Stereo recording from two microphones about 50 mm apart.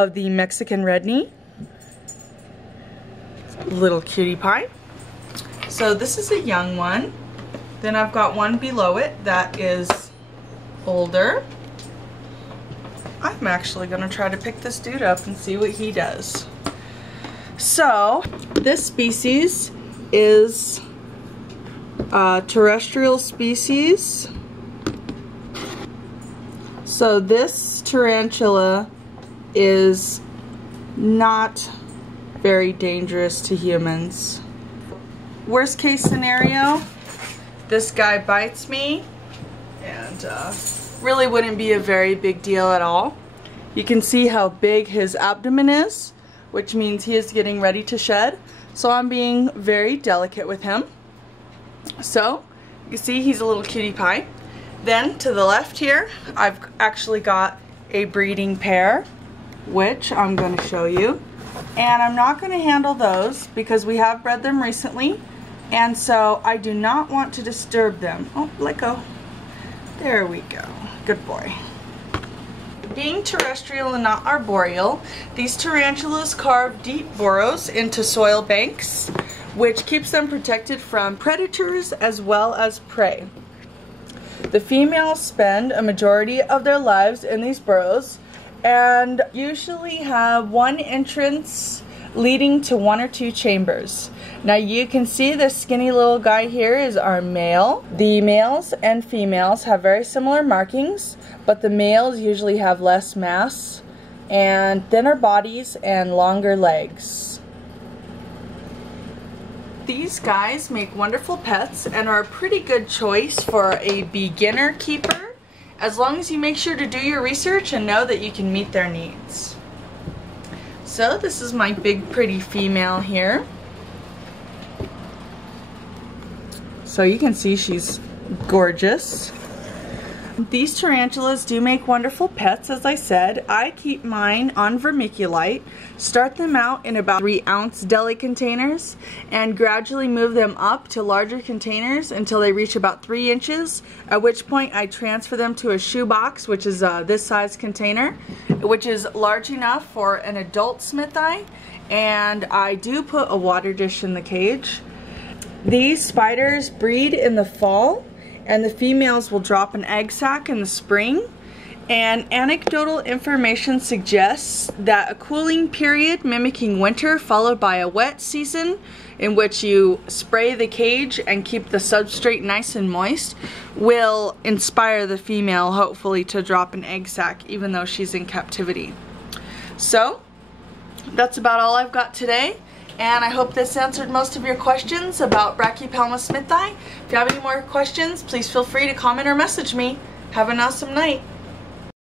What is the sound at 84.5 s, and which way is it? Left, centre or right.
Speech, left.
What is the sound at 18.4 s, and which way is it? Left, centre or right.
Speech, left.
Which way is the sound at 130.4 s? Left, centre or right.
Left.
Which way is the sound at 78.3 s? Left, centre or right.
Centre.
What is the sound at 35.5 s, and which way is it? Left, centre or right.
Speech, left.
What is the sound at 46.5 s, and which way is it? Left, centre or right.
Speech, left.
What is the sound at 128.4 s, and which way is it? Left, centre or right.
Speech, left.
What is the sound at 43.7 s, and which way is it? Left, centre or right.
A woman's voice, left.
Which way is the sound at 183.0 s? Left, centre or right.
Centre.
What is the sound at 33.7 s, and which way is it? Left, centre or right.
Speech, left.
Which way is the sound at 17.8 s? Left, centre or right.
Left.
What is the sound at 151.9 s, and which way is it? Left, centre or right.
Speech, left.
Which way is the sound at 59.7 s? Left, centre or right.
Left.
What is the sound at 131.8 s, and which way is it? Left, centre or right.
A woman's voice, left.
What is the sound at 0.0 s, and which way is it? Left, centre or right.
A woman's voice, left.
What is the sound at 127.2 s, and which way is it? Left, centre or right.
Speech, left.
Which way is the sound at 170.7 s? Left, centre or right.
Centre.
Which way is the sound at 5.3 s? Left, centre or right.
Centre.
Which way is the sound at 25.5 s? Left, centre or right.
Left.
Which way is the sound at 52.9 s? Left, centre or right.
Left.